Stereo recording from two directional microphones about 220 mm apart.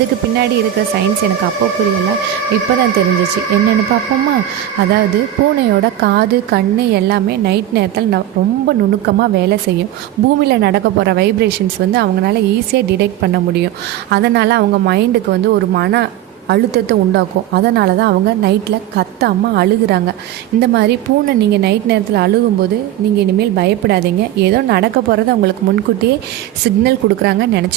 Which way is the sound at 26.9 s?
50° right (ahead or behind).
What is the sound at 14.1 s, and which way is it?
A woman's voice, 50° right (ahead or behind).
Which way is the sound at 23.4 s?
45° right (ahead or behind).